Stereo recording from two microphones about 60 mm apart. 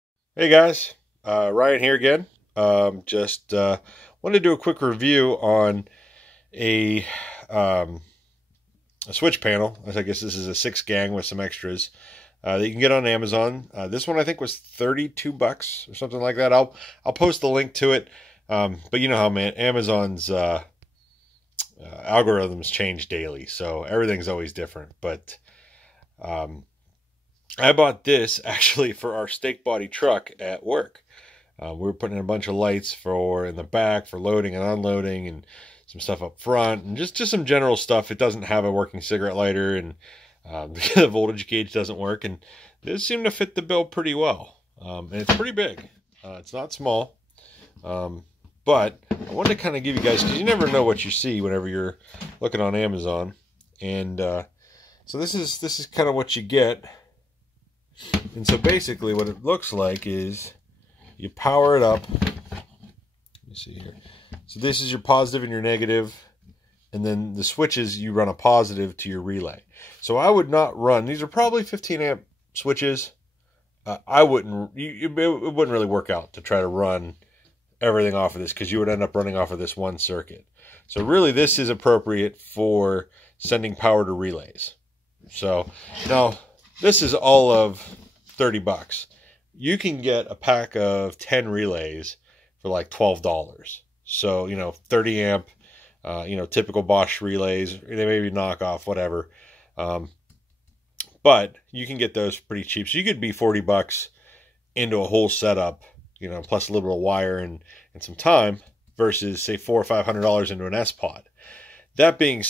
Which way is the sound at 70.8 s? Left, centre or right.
Left.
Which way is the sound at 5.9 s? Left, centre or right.
Centre.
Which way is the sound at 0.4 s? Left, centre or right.
Left.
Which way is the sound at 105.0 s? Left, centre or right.
Left.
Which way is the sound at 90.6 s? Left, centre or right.
Left.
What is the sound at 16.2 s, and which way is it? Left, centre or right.
Speech, centre.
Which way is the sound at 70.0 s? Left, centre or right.
Left.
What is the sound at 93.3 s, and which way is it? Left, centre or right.
Speech, left.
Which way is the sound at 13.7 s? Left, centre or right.
Centre.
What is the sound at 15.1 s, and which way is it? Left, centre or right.
Speech, left.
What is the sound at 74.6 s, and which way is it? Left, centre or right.
Speech, left.